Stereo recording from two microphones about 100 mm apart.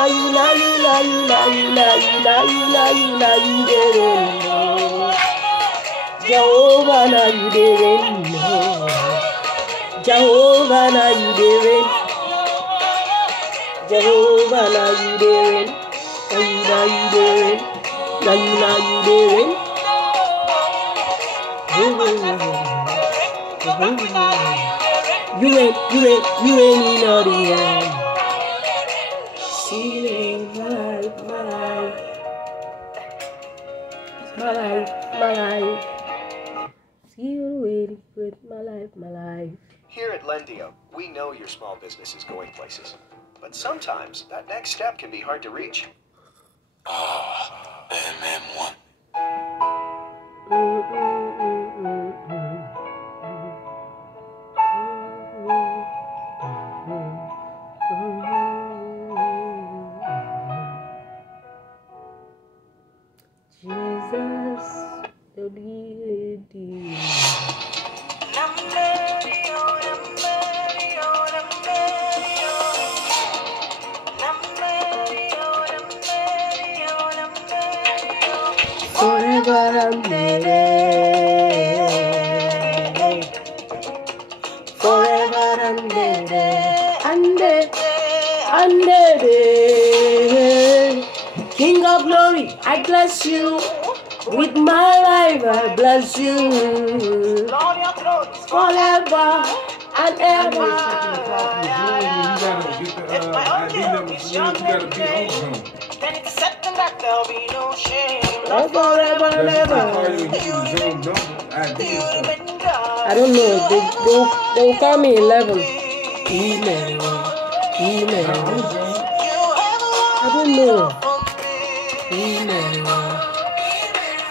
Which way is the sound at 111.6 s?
55° left (ahead or behind).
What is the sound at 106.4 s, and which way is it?
Music, 45° left (ahead or behind).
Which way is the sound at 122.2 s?
45° left (ahead or behind).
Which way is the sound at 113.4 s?
55° left (ahead or behind).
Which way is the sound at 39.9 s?
50° left (ahead or behind).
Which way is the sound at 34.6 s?
35° left (ahead or behind).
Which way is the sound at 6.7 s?
55° left (ahead or behind).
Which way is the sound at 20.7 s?
55° left (ahead or behind).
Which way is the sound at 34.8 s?
55° left (ahead or behind).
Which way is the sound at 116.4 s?
55° left (ahead or behind).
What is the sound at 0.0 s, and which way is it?
Music, 55° left (ahead or behind).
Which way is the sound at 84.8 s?
55° left (ahead or behind).